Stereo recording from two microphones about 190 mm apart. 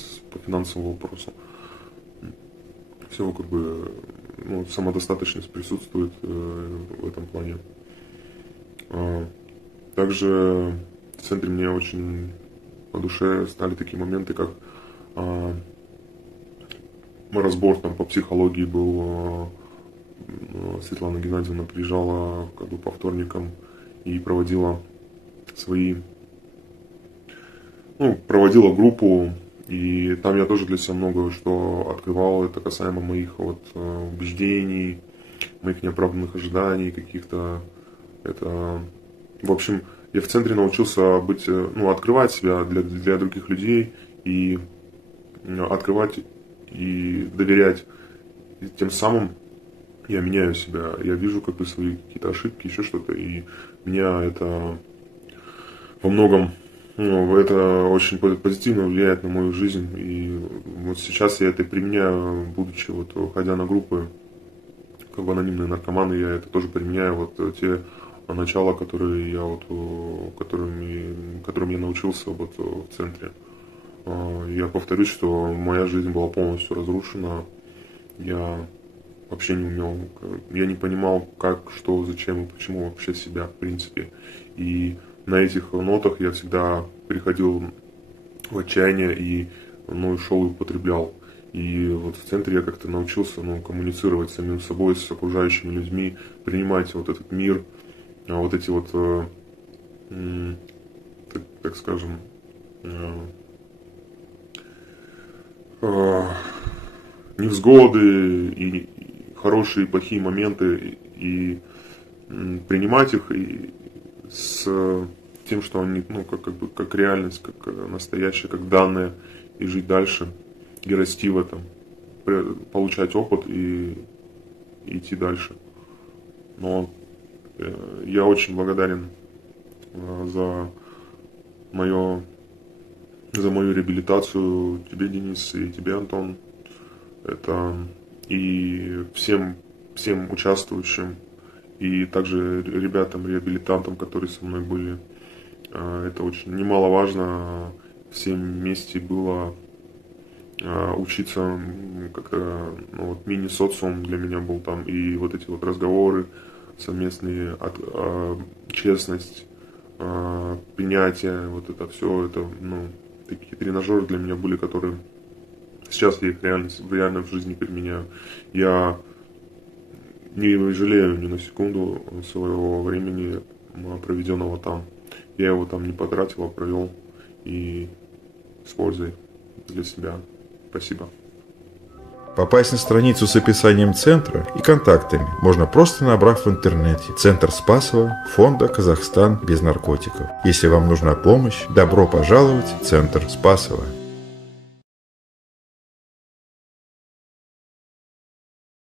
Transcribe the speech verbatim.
по финансовому вопросу. Все как бы, ну, самодостаточность присутствует э, в этом плане. А, также в центре мне очень на душе стали такие моменты, как а, разбор там по психологии был. А, Светлана Геннадьевна приезжала как бы по вторникам и проводила свои, ну, проводила группу, и там я тоже для себя много что открывал. Это касаемо моих вот убеждений, моих неоправданных ожиданий каких-то. Это, в общем, я в центре научился быть, ну, открывать себя для, для других людей и открывать и доверять. И тем самым я меняю себя, я вижу как бы свои какие-то ошибки, еще что-то, и меня это во многом, ну, это очень позитивно влияет на мою жизнь. И вот сейчас я это применяю, будучи вот, ходя на группы, как бы анонимные наркоманы, я это тоже применяю, вот те начала, которые я вот, которыми, которым я научился вот в центре. Я повторюсь, что моя жизнь была полностью разрушена. Я вообще не умел, я не понимал, как, что, зачем и почему вообще себя, в принципе. И на этих нотах я всегда приходил в отчаяние и, ну, шел и употреблял. И вот в центре я как-то научился, ну, коммуницировать с самим собой, с окружающими людьми, принимать вот этот мир, вот эти вот, э, э, так, так скажем, э, э, невзгоды и хорошие и плохие моменты, и, и принимать их и с тем, что они, ну, как, как бы, как реальность, как настоящая, как данные, и жить дальше, и расти в этом, получать опыт и, и идти дальше. Но э, я очень благодарен э, за мое, за мою реабилитацию тебе, Денис, и тебе, Антон. Это и всем, всем участвующим, и также ребятам, реабилитантам, которые со мной были. Это очень немаловажно. Всем вместе было учиться, как-то, ну, вот мини-социум для меня был там, и вот эти вот разговоры совместные, от, а, честность, а, принятие, вот это все, это, ну, такие тренажеры для меня были, которые сейчас я их реально, реально в жизни применяю. Я не жалею ни на секунду своего времени, проведенного там. Я его там не потратил, а провел и с пользой для себя. Спасибо. Попасть на страницу с описанием центра и контактами можно просто набрав в интернете «Центр Спасова Фонда Казахстан без наркотиков». Если вам нужна помощь, добро пожаловать в Центр Спасова.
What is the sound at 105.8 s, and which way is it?
Speech, 15° right (ahead or behind).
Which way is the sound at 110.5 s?
15° right (ahead or behind).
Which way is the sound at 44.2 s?
15° right (ahead or behind).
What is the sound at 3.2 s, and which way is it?
Speech, 15° right (ahead or behind).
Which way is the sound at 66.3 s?
15° right (ahead or behind).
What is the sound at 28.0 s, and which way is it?
Speech, 10° right (ahead or behind).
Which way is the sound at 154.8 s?
15° right (ahead or behind).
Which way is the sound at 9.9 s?
15° right (ahead or behind).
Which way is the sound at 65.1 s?
15° right (ahead or behind).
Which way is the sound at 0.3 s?
15° right (ahead or behind).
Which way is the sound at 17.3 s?
15° right (ahead or behind).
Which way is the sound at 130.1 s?
10° right (ahead or behind).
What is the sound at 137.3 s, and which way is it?
Speech, 15° right (ahead or behind).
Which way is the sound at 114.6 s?
15° right (ahead or behind).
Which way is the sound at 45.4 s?
15° right (ahead or behind).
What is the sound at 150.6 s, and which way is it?
Speech, 10° right (ahead or behind).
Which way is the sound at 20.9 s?
15° right (ahead or behind).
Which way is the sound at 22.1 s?
15° right (ahead or behind).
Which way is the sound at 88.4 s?
15° right (ahead or behind).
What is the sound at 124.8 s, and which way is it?
Speech, 15° right (ahead or behind).